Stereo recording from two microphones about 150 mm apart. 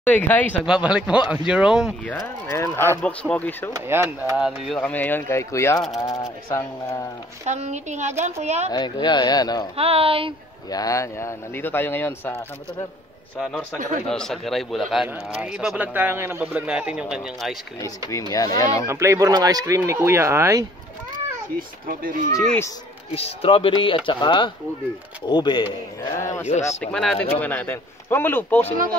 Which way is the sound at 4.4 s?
Centre (ahead or behind).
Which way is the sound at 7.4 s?
50° right (ahead or behind).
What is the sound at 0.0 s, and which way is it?
Speech, 10° left (ahead or behind).